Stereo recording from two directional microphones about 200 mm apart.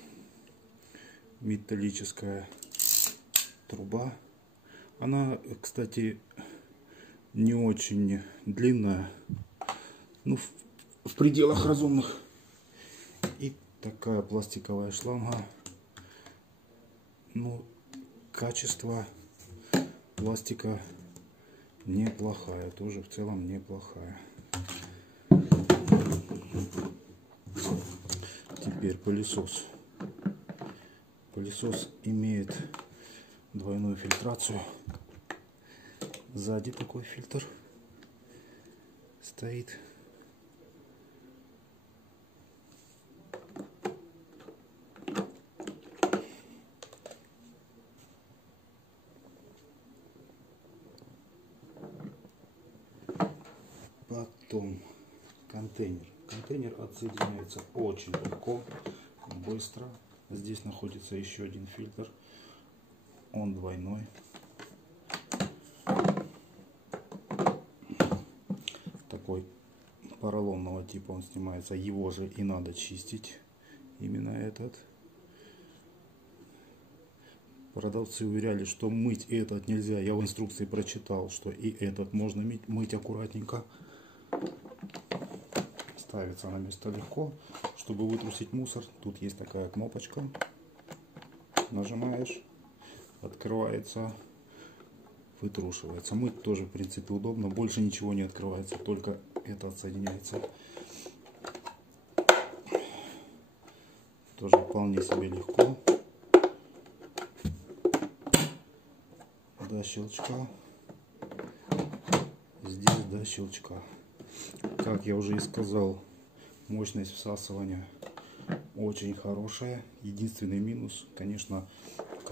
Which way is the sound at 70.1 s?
40° right (ahead or behind).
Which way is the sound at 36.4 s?
40° right (ahead or behind).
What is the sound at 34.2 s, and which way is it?
Speech, 40° right (ahead or behind).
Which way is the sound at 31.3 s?
40° right (ahead or behind).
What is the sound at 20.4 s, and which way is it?
Speech, 45° right (ahead or behind).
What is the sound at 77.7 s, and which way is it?
Speech, 45° right (ahead or behind).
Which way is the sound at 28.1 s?
40° right (ahead or behind).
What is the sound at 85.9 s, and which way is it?
Speech, 35° right (ahead or behind).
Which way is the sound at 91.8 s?
40° right (ahead or behind).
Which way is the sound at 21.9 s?
45° right (ahead or behind).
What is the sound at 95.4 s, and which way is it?
Speech, 40° right (ahead or behind).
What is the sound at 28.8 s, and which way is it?
Speech, 40° right (ahead or behind).